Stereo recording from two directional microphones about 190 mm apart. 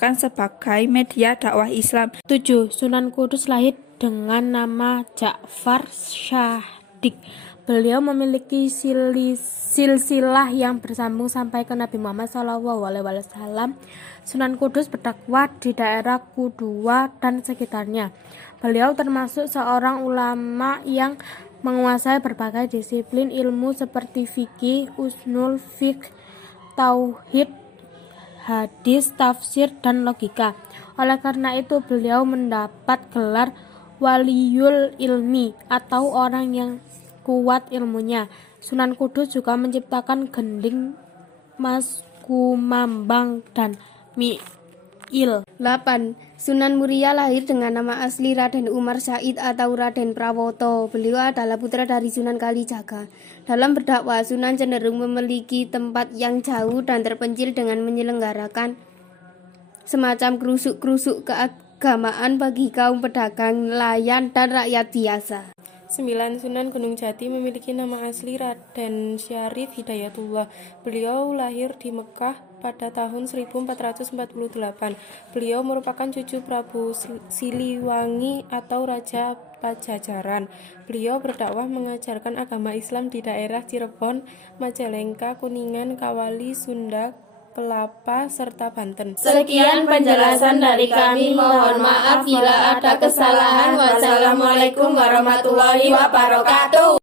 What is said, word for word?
kan sebagai media dakwah Islam. tujuh. Sunan Kudus lahir dengan nama Ja'far Shadiq. Beliau memiliki silsilah yang bersambung sampai ke Nabi Muhammad shallallahu alaihi wasallam. Sunan Kudus berdakwah di daerah Kudua dan sekitarnya. Beliau termasuk seorang ulama yang menguasai berbagai disiplin ilmu seperti fikih, usul fiqh, tauhid, hadis, tafsir, dan logika. Oleh karena itu beliau mendapat gelar waliyul ilmi atau orang yang kuat ilmunya. Sunan Kudus juga menciptakan gending, mas, kumambang, dan mi'il. delapan. Sunan Muria lahir dengan nama asli Raden Umar Said atau Raden Prawoto. Beliau adalah putra dari Sunan Kalijaga. Dalam berdakwah, Sunan cenderung memiliki tempat yang jauh dan terpencil dengan menyelenggarakan semacam krusuk-krusuk keagamaan bagi kaum pedagang, nelayan, dan rakyat biasa. sembilan. Sunan Gunung Jati memiliki nama asli Raden Syarif Hidayatullah. Beliau lahir di Mekah pada tahun seribu empat ratus empat puluh delapan. Beliau merupakan cucu Prabu Siliwangi atau Raja Pajajaran. Beliau berdakwah mengajarkan agama Islam di daerah Cirebon, Majalengka, Kuningan, Kawali, Sunda, Kelapa, serta Banten. Sekian penjelasan dari kami. Mohon maaf bila ada kesalahan. Wassalamualaikum warahmatullahi wabarakatuh.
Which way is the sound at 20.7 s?
20° left (ahead or behind).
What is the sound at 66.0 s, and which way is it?
A woman's voice, 35° left (ahead or behind).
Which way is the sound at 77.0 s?
45° left (ahead or behind).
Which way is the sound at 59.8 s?
15° left (ahead or behind).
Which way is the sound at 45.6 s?
15° left (ahead or behind).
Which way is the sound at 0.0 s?
40° left (ahead or behind).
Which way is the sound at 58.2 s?
15° left (ahead or behind).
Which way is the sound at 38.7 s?
10° left (ahead or behind).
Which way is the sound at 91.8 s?
25° right (ahead or behind).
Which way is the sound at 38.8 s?
20° left (ahead or behind).